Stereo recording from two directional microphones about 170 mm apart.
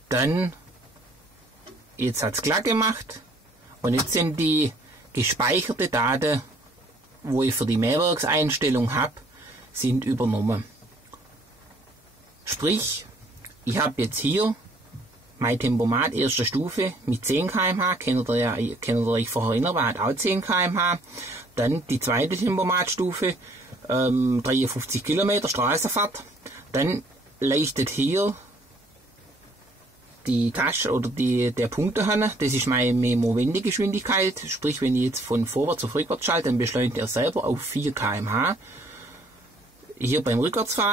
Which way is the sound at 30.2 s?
10° right (ahead or behind).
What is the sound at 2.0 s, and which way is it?
Speech, 15° right (ahead or behind).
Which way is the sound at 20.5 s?
15° right (ahead or behind).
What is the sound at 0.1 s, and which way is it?
Speech, 15° right (ahead or behind).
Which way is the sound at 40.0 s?
15° right (ahead or behind).